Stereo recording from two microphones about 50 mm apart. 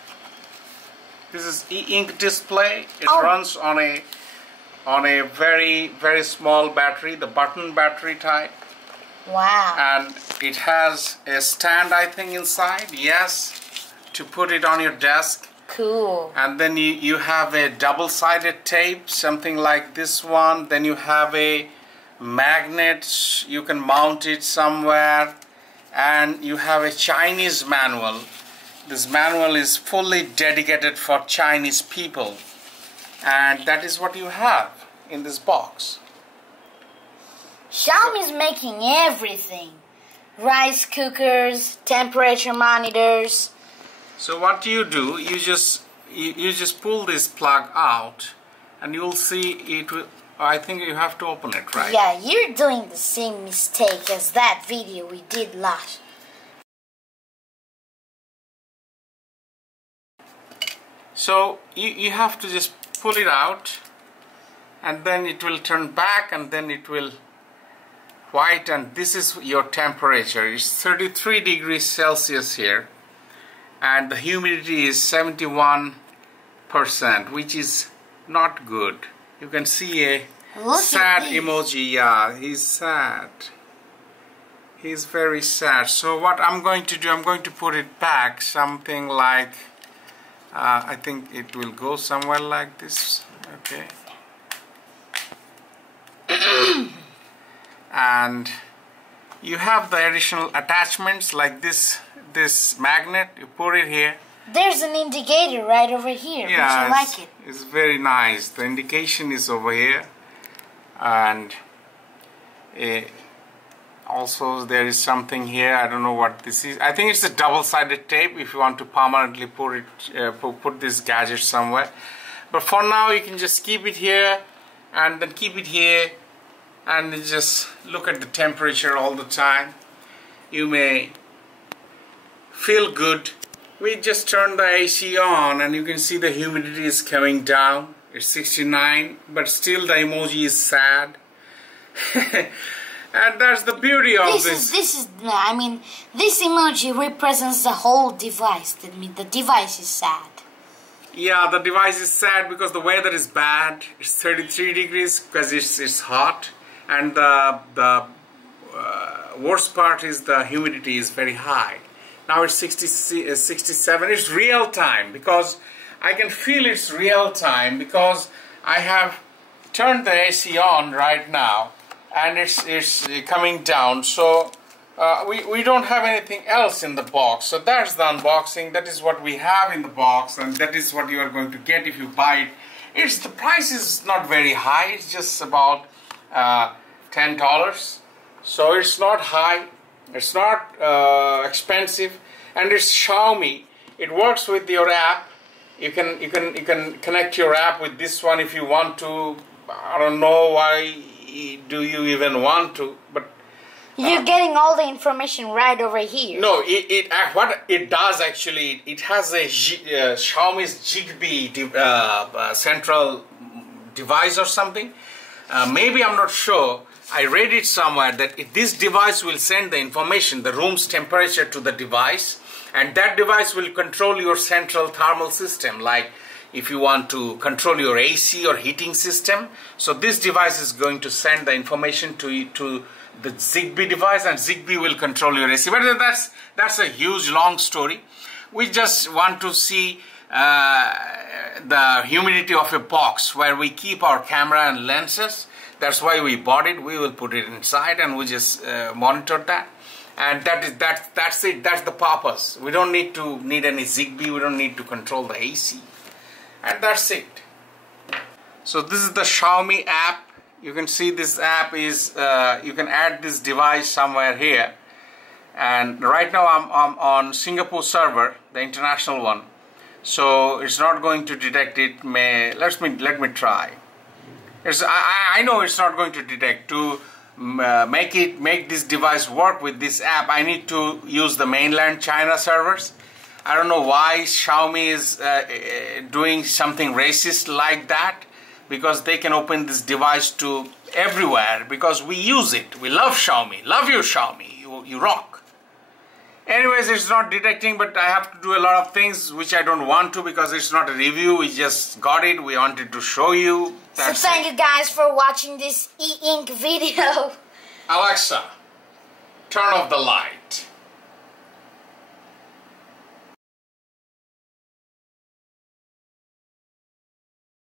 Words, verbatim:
This is e-ink display. It oh. runs on a on a very very small battery, the button battery type. Wow. And it has a stand, I think, inside. Yes, to put it on your desk. Cool. And then you you have a double-sided tape, something like this one. Then you have a magnet. You can mount it somewhere. And you have a Chinese manual. This manual is fully dedicated for Chinese people, and that is what you have in this box. Xiaomi is making everything. Rice cookers, temperature monitors. So what do you do? You just you, you just pull this plug out, and you'll see it will. I think you have to open it, right? Yeah, you're doing the same mistake as that video we did last. So you, you have to just pull it out, and then it will turn back, and then it will white, and this is your temperature. It's thirty-three degrees Celsius here, and the humidity is seventy-one percent, which is not good. You can see a Look sad emoji. Yeah, he's sad. He's very sad. So what I'm going to do, I'm going to put it back, something like Uh, I think it will go somewhere like this. Okay. And you have the additional attachments like this this magnet. You put it here. There's an indicator right over here. Yeah, would you like it? It's very nice. The indication is over here, and uh, also there is something here. I don't know what this is. I think it's a double-sided tape if you want to permanently put it uh, put this gadget somewhere. But for now you can just keep it here, and then keep it here, and just look at the temperature all the time. You may feel good. We just turn the A C on, and you can see the humidity is coming down. It's sixty-nine, but still the emoji is sad. And that's the beauty of this. This is, this is, I mean, this emoji represents the whole device. I mean, the device is sad. Yeah, the device is sad because the weather is bad. It's thirty-three degrees because it's it's hot, and the the uh, uh, worst part is the humidity is very high. Now it's sixty, sixty-seven. It's real time because I can feel it's real time because I have turned the A C on right now and it's, it's coming down. So uh, we, we don't have anything else in the box. So that's the unboxing. That is what we have in the box, and that is what you are going to get if you buy it. It's, the price is not very high. It's just about uh, ten dollars. So it's not high. It's not uh, expensive, and it's Xiaomi. It works with your app. You can you can you can connect your app with this one if you want to. I don't know why do you even want to, but uh, you're getting all the information right over here. No, it it uh, what it does actually, it has a G, uh, Xiaomi's Zigbee de uh, uh, central device or something. Uh, maybe I'm not sure. I read it somewhere that it, this device will send the information, the room's temperature, to the device, and that device will control your central thermal system, like if you want to control your A C or heating system. So this device is going to send the information to to the Zigbee device, and Zigbee will control your A C. But that's that's a huge long story. We just want to see uh, the humidity of a box where we keep our camera and lenses. That's why we bought it. We will put it inside and we just uh, monitor that, and that is that that's it. That's the purpose. We don't need to need any Zigbee. We don't need to control the A C, and that's it. So this is the Xiaomi app. You can see this app is uh, you can add this device somewhere here, and right now I'm, I'm on Singapore server, the international one. So it's not going to detect it. May let me let me try. It's, I, I know it's not going to detect. To uh, make it make this device work with this app, I need to use the mainland China servers. I don't know why Xiaomi is uh, doing something racist like that, because they can open this device to everywhere because we use it. We love Xiaomi. Love you, Xiaomi. You, you rock. Anyways, it's not detecting, but I have to do a lot of things which I don't want to because it's not a review. We just got it. We wanted to show you. That's so thank it. you guys for watching this e-ink video. Alexa, turn off the light.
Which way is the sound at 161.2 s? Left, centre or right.
Left.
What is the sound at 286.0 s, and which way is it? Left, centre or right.
Speech, left.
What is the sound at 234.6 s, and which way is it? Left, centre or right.
Speech, left.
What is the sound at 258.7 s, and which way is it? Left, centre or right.
A man's voice, centre.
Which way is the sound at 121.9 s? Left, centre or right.
Left.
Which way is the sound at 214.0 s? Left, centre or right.
Left.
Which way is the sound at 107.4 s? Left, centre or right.
Centre.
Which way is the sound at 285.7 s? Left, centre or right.
Centre.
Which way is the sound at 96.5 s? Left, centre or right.
Centre.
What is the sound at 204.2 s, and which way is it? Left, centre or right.
A woman's voice, centre.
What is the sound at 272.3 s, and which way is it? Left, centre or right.
Speech, centre.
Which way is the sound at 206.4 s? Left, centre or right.
Centre.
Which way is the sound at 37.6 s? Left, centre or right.
Right.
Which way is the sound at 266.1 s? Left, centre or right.
Centre.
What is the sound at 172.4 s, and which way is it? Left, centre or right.
Speech, left.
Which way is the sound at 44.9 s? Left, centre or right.
Left.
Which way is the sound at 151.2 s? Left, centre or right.
Left.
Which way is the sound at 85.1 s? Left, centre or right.
Centre.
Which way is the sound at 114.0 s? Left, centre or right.
Left.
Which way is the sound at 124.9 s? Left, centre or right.
Centre.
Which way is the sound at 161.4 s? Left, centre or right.
Left.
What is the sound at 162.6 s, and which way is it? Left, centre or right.
Speech, left.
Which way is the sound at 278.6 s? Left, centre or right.
Left.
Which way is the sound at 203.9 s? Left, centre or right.
Centre.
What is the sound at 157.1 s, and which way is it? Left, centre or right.
Speech, left.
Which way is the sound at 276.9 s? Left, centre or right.
Centre.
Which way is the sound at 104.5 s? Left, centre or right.
Centre.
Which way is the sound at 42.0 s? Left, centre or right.
Centre.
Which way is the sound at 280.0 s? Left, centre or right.
Centre.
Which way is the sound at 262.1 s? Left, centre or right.
Centre.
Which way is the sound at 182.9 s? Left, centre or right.
Left.